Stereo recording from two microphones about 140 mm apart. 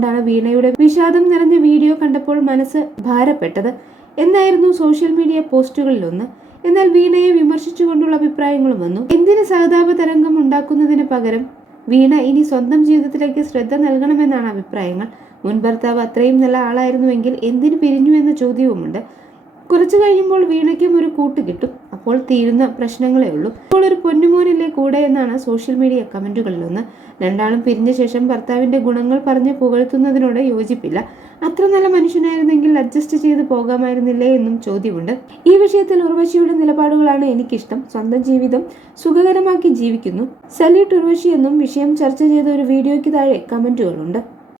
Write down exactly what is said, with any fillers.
ാണ് വീണയുടെ വിഷാദം നിറഞ്ഞ വീഡിയോ കണ്ടപ്പോൾ മനസ്സ് ഭാരപ്പെട്ടത് എന്നായിരുന്നു സോഷ്യൽ മീഡിയ പോസ്റ്റുകളിലൊന്ന്. എന്നാൽ വീണയെ വിമർശിച്ചുകൊണ്ടുള്ള അഭിപ്രായങ്ങളും വന്നു. എന്തിന് സഹതാപ തരംഗം ഉണ്ടാക്കുന്നതിന് പകരം വീണ ഇനി സ്വന്തം ജീവിതത്തിലേക്ക് ശ്രദ്ധ നൽകണമെന്നാണ് അഭിപ്രായങ്ങൾ. മുൻ ഭർത്താവ് അത്രയും നല്ല ആളായിരുന്നുവെങ്കിൽ എന്തിനു പിരിഞ്ഞു എന്ന ചോദ്യവുമുണ്ട്. കുറച്ചു കഴിയുമ്പോൾ വീണയ്ക്കും ഒരു കൂട്ട് കിട്ടും. അപ്പോൾ തീരുന്ന പ്രശ്നങ്ങളേ ഉള്ളൂ. ഇപ്പോൾ ഒരു പൊന്നുമോനില്ലേ കൂടെ എന്നാണ് സോഷ്യൽ മീഡിയ കമന്റുകളിലൊന്ന്. രണ്ടാളും പിരിഞ്ഞ ശേഷം ഭർത്താവിന്റെ ഗുണങ്ങൾ പറഞ്ഞ് പുകഴ്ത്തുന്നതിനോട് യോജിപ്പില്ല. അത്ര നല്ല മനുഷ്യനായിരുന്നെങ്കിൽ അഡ്ജസ്റ്റ് ചെയ്ത് പോകാമായിരുന്നില്ലേ എന്നും ചോദ്യമുണ്ട്. ഈ വിഷയത്തിൽ ഉർവശിയുടെ നിലപാടുകളാണ് എനിക്കിഷ്ടം. സ്വന്തം ജീവിതം സുഖകരമാക്കി ജീവിക്കുന്നു. സല്യൂട്ട് ഉർവശി എന്നും വിഷയം ചർച്ച ചെയ്ത ഒരു വീഡിയോയ്ക്ക് താഴെ കമന്റുകളുണ്ട്.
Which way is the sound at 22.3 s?
60° right (ahead or behind).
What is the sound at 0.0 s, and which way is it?
A woman's voice, 55° right (ahead or behind).